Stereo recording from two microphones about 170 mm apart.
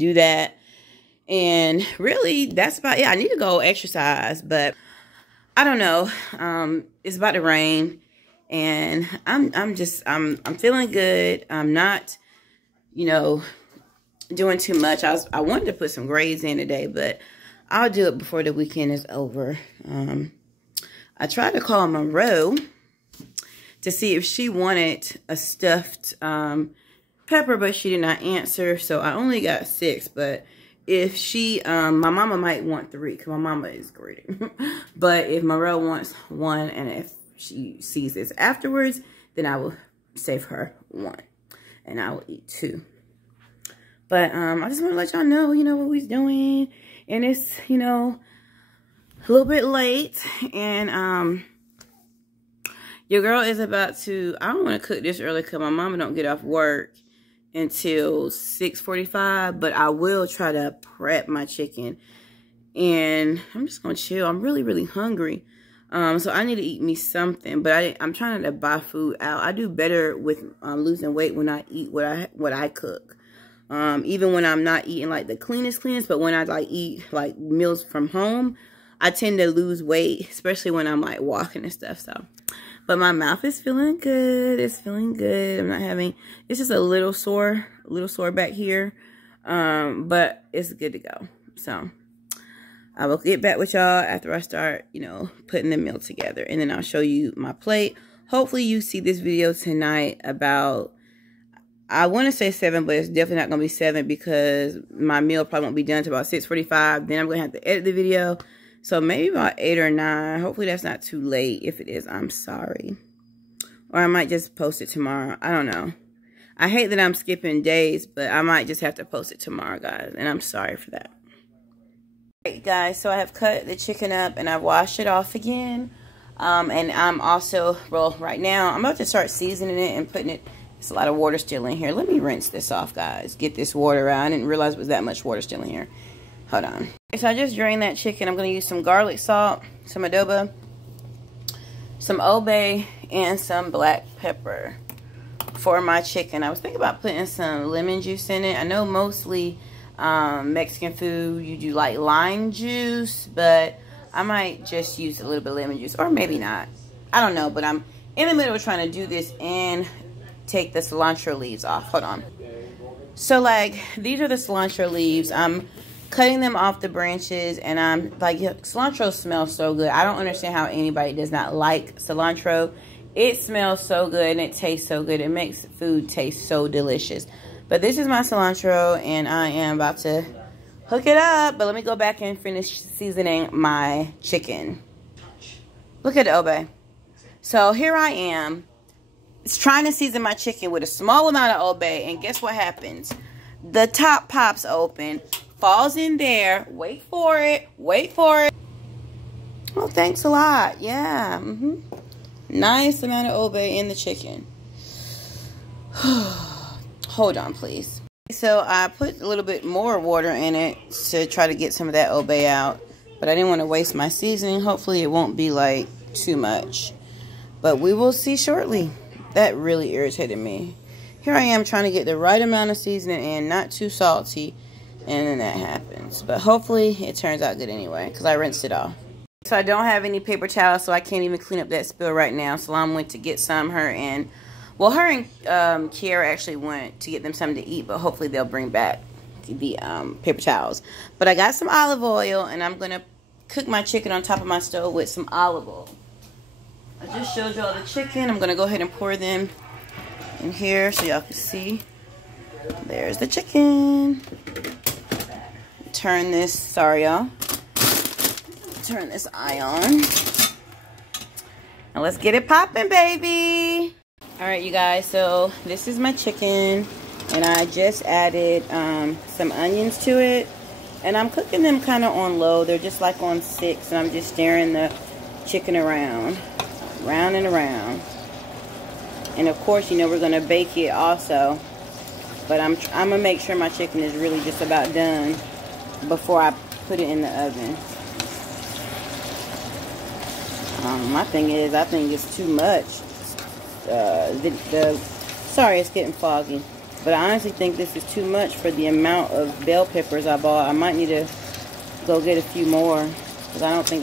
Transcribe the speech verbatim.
do that. And really, that's about it. I need to go exercise, but I don't know. Um, it's about to rain, and I'm I'm just I'm I'm feeling good. I'm not, you know, doing too much. I was I wanted to put some grades in today, but I'll do it before the weekend is over. Um, I tried to call Monroe to see if she wanted a stuffed um, pepper, but she did not answer. So I only got six, but if she, um, my mama might want three, because my mama is greedy. But if Monroe wants one, and if she sees this afterwards, then I will save her one, and I will eat two. But um, I just want to let y'all know, you know, what we're doing. And it's, you know, a little bit late. And um, your girl is about to, I don't want to cook this early because my mama don't get off work until six forty-five, but I will try to prep my chicken, and I'm just gonna chill. I'm really really hungry, um so I need to eat me something, but I, I'm trying to buy food out. I do better with um, losing weight when I eat what I what I cook, um even when I'm not eating like the cleanest cleanest, but when I like eat like meals from home, I tend to lose weight, especially when I'm like walking and stuff. So but my mouth is feeling good. It's feeling good. I'm not having, it's just a little sore, a little sore back here. Um, but it's good to go. So I will get back with y'all after I start, you know, putting the meal together. And then I'll show you my plate. Hopefully you see this video tonight about, I want to say seven, but it's definitely not going to be seven because my meal probably won't be done until about six forty-five. Then I'm going to have to edit the video. So maybe about eight or nine. Hopefully that's not too late. If it is, I'm sorry. Or I might just post it tomorrow. I don't know. I hate that I'm skipping days, but I might just have to post it tomorrow, guys. And I'm sorry for that. Alright, guys. So I have cut the chicken up and I've washed it off again. Um, and I'm also, well, right now, I'm about to start seasoning it and putting it. There's a lot of water still in here. Let me rinse this off, guys. Get this water out. I didn't realize it was that much water still in here. Hold on. So I just drained that chicken. I'm going to use some garlic salt, some adobo, some Old Bay, and some black pepper for my chicken. I was thinking about putting some lemon juice in it. I know mostly um, Mexican food, you do like lime juice, but I might just use a little bit of lemon juice, or maybe not. I don't know, but I'm in the middle of trying to do this and take the cilantro leaves off. Hold on. So like these are the cilantro leaves. I'm cutting them off the branches, and I'm like, cilantro smells so good. I don't understand how anybody does not like cilantro. It smells so good and it tastes so good. It makes food taste so delicious. But this is my cilantro, and I am about to hook it up. But let me go back and finish seasoning my chicken. Look at the Obe. So here I am. It's trying to season my chicken with a small amount of Obe, and guess what happens? The top pops open, falls in there. Wait for it. Wait for it. Oh, thanks a lot. Yeah. Mm-hmm. Nice amount of Obe in the chicken. Hold on, please. So I put a little bit more water in it to try to get some of that Obe out, but I didn't want to waste my seasoning. Hopefully it won't be like too much, but we will see shortly. That really irritated me. Here I am trying to get the right amount of seasoning in, not too salty, and then that happens. But hopefully it turns out good anyway, because I rinsed it off. So I don't have any paper towels, so I can't even clean up that spill right now. Salam went to get some. Her and, well, her and um, Kiara actually went to get them something to eat, but hopefully they'll bring back the um, paper towels. But I got some olive oil, and I'm going to cook my chicken on top of my stove with some olive oil. I just showed y'all the chicken. I'm going to go ahead and pour them in here so y'all can see. There's the chicken. Turn this, sorry y'all. Turn this eye on. Now let's get it popping, baby. All right, you guys, so this is my chicken, and I just added um, some onions to it, and I'm cooking them kind of on low. They're just like on six, and I'm just stirring the chicken around. Round and around. And of course, you know, we're gonna bake it also, but I'm I'm gonna make sure my chicken is really just about done before I put it in the oven. Um, my thing is, I think it's too much. Uh, the, the sorry, it's getting foggy, but I honestly think this is too much for the amount of bell peppers I bought. I might need to go get a few more, because I don't think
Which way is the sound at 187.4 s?
5° left (ahead or behind).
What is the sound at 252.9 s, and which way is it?
Speech, 15° left (ahead or behind).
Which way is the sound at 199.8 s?
20° left (ahead or behind).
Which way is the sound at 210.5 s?
25° left (ahead or behind).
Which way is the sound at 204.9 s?
35° left (ahead or behind).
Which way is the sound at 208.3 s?
20° left (ahead or behind).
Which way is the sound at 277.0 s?
10° right (ahead or behind).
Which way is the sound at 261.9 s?
5° right (ahead or behind).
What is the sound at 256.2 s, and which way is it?
Speech, 15° right (ahead or behind).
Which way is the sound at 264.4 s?
5° left (ahead or behind).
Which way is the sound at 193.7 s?
15° left (ahead or behind).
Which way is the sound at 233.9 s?
5° left (ahead or behind).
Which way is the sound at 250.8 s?
15° left (ahead or behind).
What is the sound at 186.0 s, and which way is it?
Speech, 5° left (ahead or behind).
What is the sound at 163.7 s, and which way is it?
A woman's voice, 5° left (ahead or behind).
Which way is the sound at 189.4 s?
10° left (ahead or behind).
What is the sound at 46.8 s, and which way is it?
Speech, 10° left (ahead or behind).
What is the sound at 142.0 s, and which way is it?
A woman's voice, 10° left (ahead or behind).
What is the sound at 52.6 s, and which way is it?
Speech, 10° left (ahead or behind).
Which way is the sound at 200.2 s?
20° left (ahead or behind).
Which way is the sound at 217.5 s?
25° left (ahead or behind).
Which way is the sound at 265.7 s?
10° right (ahead or behind).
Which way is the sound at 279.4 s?
5° right (ahead or behind).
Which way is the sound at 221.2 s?
15° left (ahead or behind).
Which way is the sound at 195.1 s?
5° right (ahead or behind).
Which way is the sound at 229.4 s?
15° left (ahead or behind).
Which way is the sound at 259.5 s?
15° right (ahead or behind).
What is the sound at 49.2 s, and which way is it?
Speech, 15° left (ahead or behind).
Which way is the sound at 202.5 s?
35° left (ahead or behind).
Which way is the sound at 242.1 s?
5° left (ahead or behind).